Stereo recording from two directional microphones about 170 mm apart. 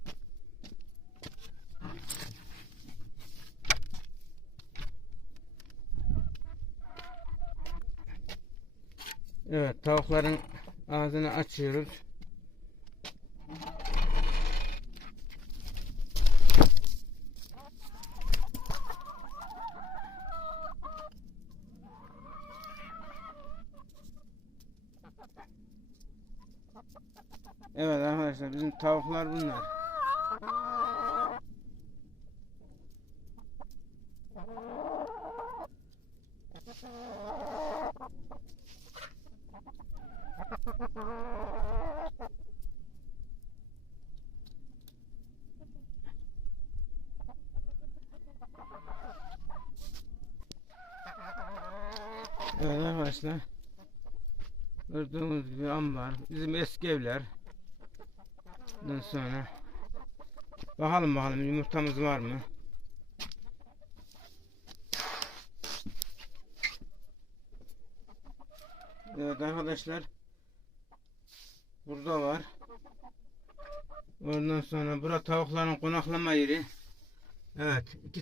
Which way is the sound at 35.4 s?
20° right (ahead or behind).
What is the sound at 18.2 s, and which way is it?
Chicken, 55° left (ahead or behind).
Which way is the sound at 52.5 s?
20° right (ahead or behind).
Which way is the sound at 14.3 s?
65° left (ahead or behind).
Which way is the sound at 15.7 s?
45° left (ahead or behind).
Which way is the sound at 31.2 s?
35° left (ahead or behind).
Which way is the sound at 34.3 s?
35° left (ahead or behind).